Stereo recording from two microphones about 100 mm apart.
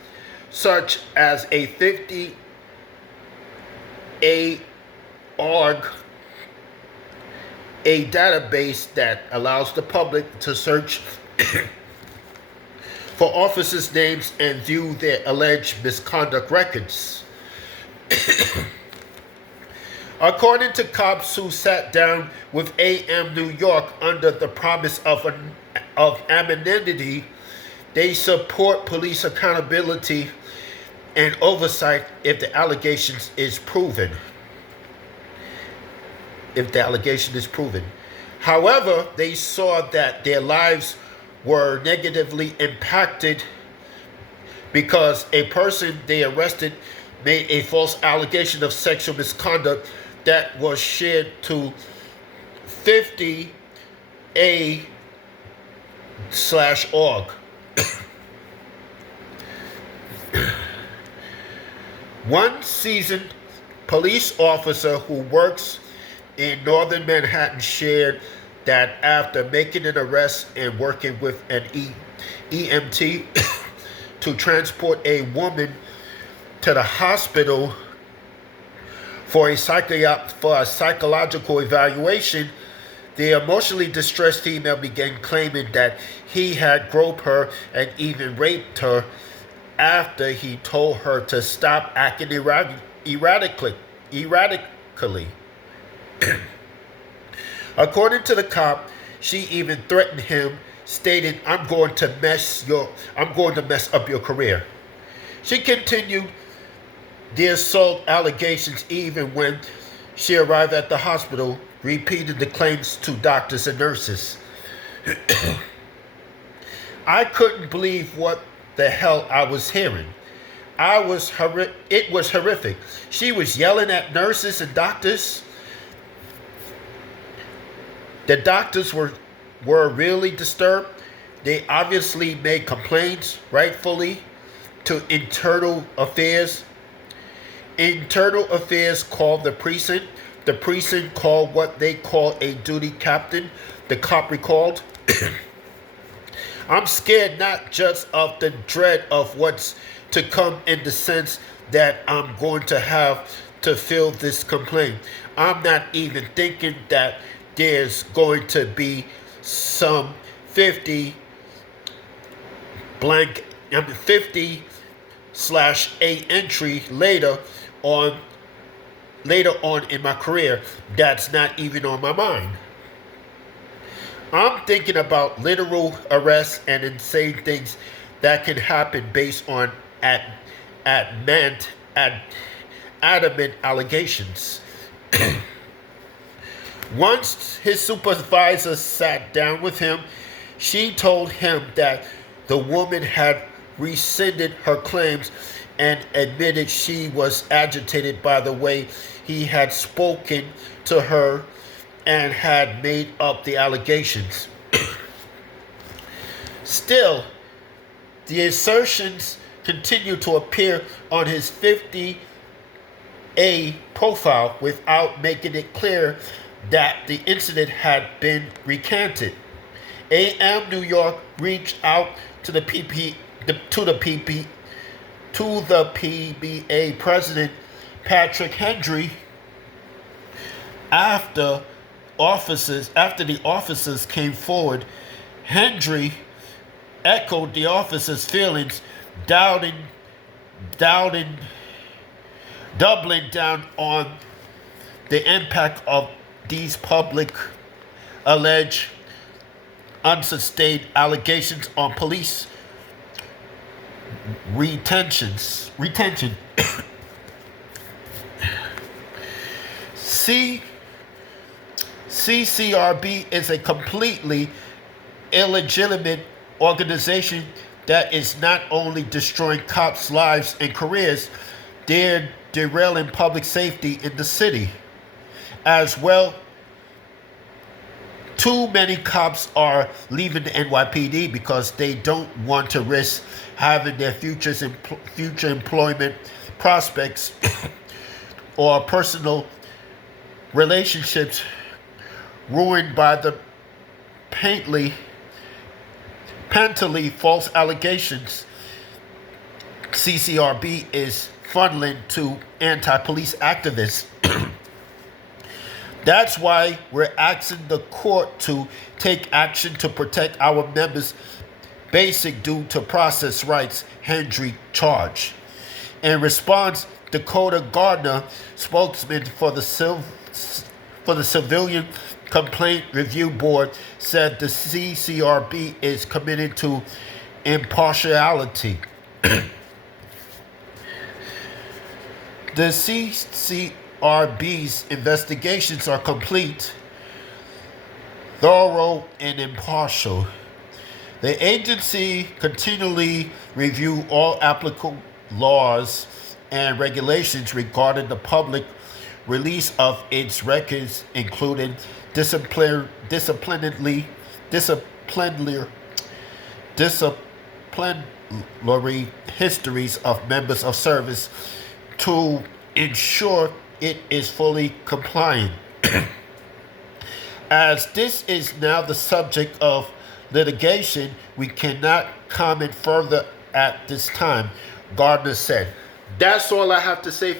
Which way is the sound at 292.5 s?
20° left (ahead or behind).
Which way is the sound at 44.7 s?
30° left (ahead or behind).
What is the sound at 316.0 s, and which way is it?
Speech, 20° left (ahead or behind).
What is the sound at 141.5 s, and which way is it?
Speech, 20° left (ahead or behind).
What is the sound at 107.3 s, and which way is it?
Speech, 25° left (ahead or behind).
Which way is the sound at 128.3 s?
20° left (ahead or behind).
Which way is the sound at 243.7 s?
Centre (ahead or behind).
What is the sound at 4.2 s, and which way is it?
Speech, 30° left (ahead or behind).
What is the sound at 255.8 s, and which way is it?
Speech, 20° right (ahead or behind).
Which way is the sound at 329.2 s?
20° left (ahead or behind).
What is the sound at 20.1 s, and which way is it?
Speech, 35° left (ahead or behind).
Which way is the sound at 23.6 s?
30° left (ahead or behind).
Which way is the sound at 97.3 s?
20° left (ahead or behind).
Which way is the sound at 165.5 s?
30° left (ahead or behind).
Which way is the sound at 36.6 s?
30° left (ahead or behind).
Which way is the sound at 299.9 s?
20° left (ahead or behind).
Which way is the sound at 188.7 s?
25° left (ahead or behind).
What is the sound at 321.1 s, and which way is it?
Speech, 20° left (ahead or behind).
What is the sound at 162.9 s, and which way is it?
Speech, 30° left (ahead or behind).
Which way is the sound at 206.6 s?
25° left (ahead or behind).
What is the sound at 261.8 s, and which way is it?
A man's voice, 20° left (ahead or behind).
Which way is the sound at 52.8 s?
35° left (ahead or behind).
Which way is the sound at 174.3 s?
30° left (ahead or behind).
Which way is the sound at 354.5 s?
20° left (ahead or behind).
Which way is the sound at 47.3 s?
35° left (ahead or behind).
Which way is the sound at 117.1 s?
25° left (ahead or behind).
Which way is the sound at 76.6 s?
15° left (ahead or behind).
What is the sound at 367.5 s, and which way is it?
A man's voice, 20° left (ahead or behind).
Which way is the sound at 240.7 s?
15° left (ahead or behind).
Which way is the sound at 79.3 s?
20° left (ahead or behind).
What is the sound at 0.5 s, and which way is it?
Speech, 30° left (ahead or behind).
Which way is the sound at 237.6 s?
20° left (ahead or behind).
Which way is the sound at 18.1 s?
35° left (ahead or behind).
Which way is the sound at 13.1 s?
30° left (ahead or behind).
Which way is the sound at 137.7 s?
20° left (ahead or behind).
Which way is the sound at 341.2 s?
20° left (ahead or behind).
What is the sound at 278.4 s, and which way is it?
Speech, 20° left (ahead or behind).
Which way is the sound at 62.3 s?
30° left (ahead or behind).